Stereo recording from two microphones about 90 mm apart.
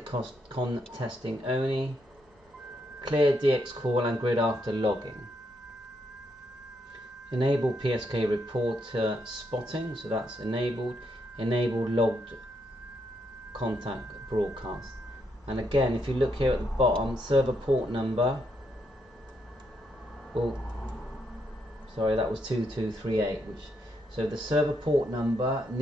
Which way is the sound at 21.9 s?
75° right (ahead or behind).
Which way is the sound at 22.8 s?
65° right (ahead or behind).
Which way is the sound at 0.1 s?
65° right (ahead or behind).